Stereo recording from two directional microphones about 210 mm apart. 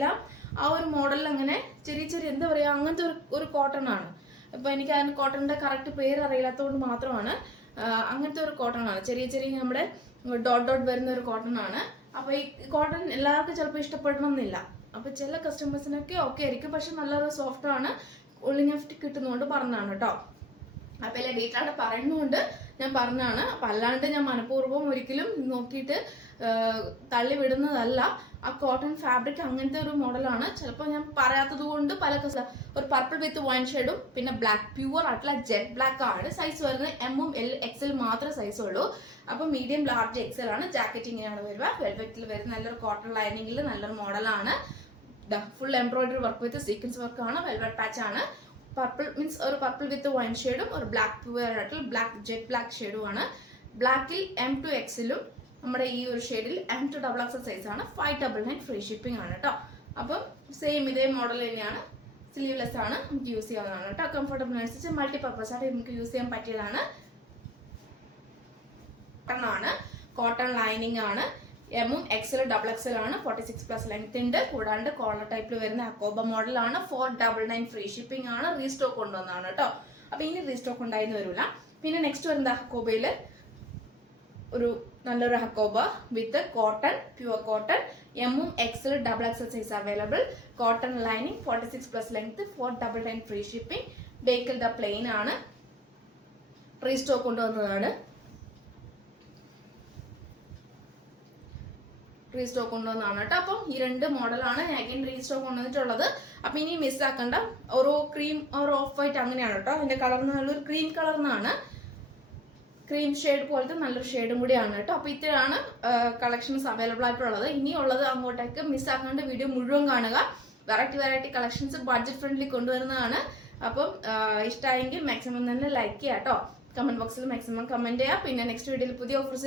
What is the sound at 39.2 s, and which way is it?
A woman's voice, 15° right (ahead or behind).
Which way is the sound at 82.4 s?
15° right (ahead or behind).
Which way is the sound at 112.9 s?
15° right (ahead or behind).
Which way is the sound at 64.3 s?
15° right (ahead or behind).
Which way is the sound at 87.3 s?
15° right (ahead or behind).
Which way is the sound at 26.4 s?
15° right (ahead or behind).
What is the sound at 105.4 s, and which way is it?
A woman's voice, 15° right (ahead or behind).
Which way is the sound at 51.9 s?
15° right (ahead or behind).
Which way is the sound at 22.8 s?
15° right (ahead or behind).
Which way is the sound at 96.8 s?
15° right (ahead or behind).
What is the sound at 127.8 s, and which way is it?
A woman's voice, 15° right (ahead or behind).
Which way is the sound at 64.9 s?
15° right (ahead or behind).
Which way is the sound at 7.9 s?
20° right (ahead or behind).